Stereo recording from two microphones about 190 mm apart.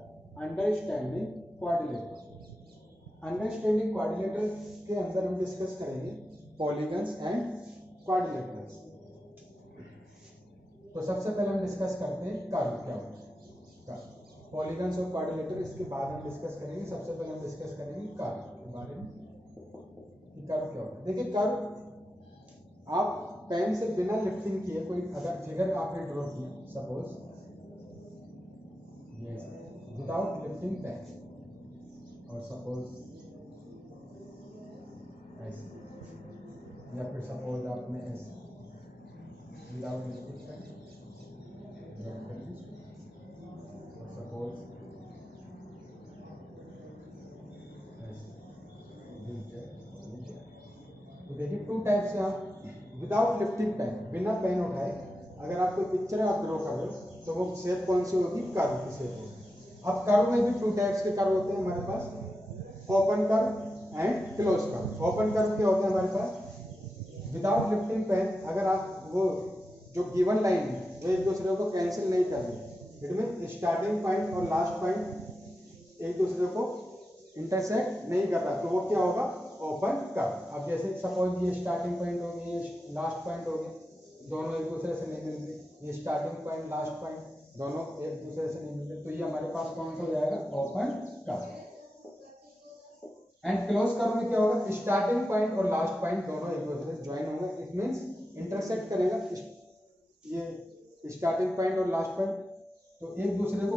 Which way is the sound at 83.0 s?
5° right (ahead or behind).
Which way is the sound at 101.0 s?
15° right (ahead or behind).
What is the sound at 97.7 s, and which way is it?
Speech, 20° right (ahead or behind).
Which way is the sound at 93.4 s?
Centre (ahead or behind).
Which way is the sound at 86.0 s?
10° right (ahead or behind).